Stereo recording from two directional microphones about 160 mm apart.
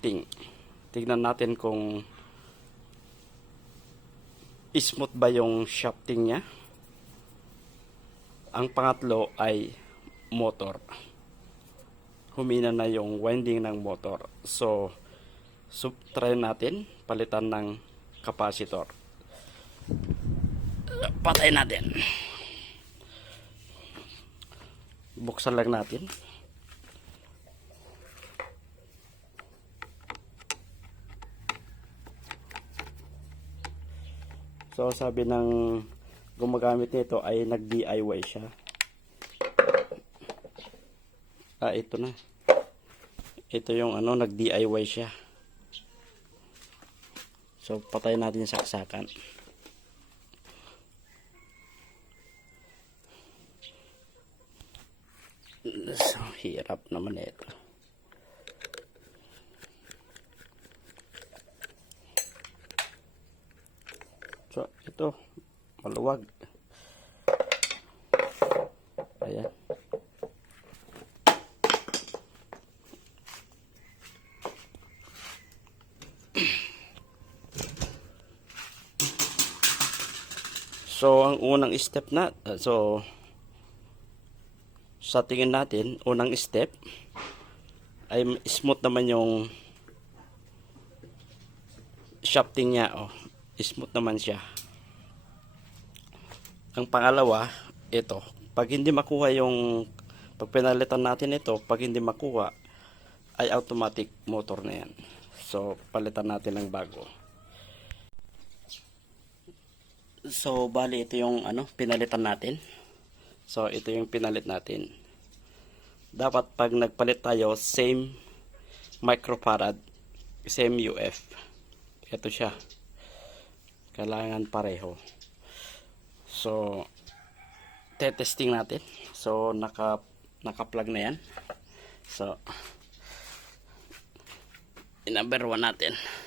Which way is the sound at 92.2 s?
Centre (ahead or behind).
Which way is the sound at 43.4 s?
5° left (ahead or behind).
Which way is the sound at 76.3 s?
10° left (ahead or behind).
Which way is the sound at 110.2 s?
Centre (ahead or behind).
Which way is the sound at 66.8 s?
10° right (ahead or behind).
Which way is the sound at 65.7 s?
15° left (ahead or behind).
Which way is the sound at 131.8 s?
Centre (ahead or behind).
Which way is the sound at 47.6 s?
5° right (ahead or behind).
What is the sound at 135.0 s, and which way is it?
Speech, centre (ahead or behind).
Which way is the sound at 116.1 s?
5° left (ahead or behind).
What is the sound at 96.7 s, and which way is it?
A man's voice, 5° left (ahead or behind).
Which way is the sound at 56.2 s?
Centre (ahead or behind).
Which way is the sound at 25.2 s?
5° left (ahead or behind).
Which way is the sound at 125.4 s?
5° left (ahead or behind).